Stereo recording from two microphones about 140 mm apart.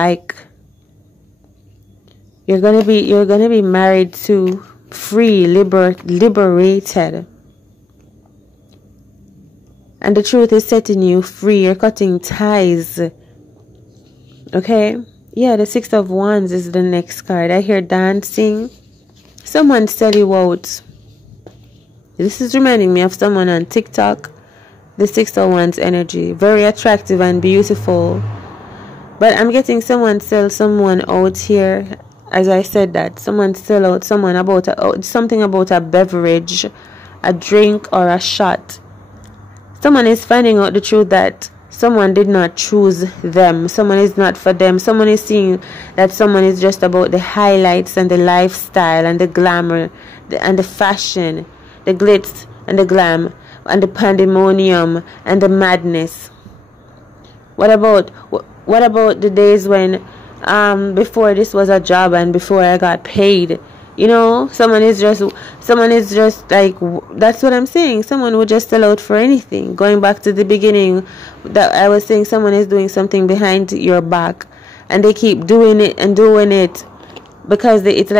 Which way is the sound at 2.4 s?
15° left (ahead or behind).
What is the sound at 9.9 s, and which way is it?
Speech, 20° left (ahead or behind).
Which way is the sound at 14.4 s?
15° left (ahead or behind).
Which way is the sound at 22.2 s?
25° left (ahead or behind).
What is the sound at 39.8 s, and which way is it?
Speech, 10° left (ahead or behind).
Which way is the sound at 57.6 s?
15° left (ahead or behind).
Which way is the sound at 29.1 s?
20° left (ahead or behind).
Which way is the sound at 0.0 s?
10° left (ahead or behind).